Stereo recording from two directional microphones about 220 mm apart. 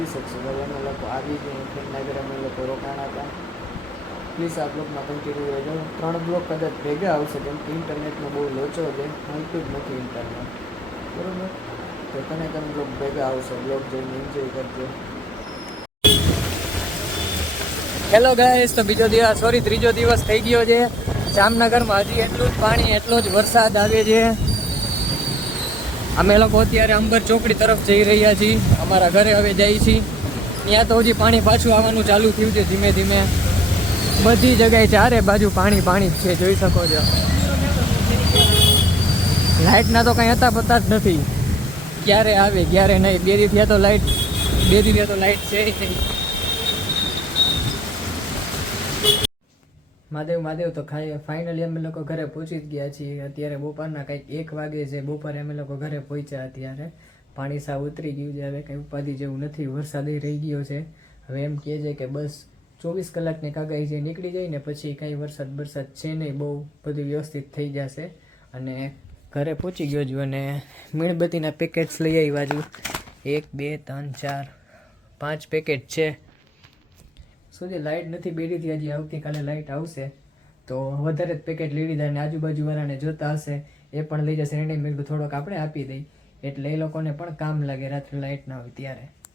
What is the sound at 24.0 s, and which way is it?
Speech, 5° left (ahead or behind).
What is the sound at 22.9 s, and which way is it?
Speech, 20° right (ahead or behind).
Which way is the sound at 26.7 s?
35° right (ahead or behind).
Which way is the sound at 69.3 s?
Centre (ahead or behind).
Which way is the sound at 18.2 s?
20° right (ahead or behind).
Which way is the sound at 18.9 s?
5° right (ahead or behind).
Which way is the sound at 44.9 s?
25° right (ahead or behind).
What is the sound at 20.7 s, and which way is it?
Speech, 15° left (ahead or behind).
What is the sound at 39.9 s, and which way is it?
Speech, 5° left (ahead or behind).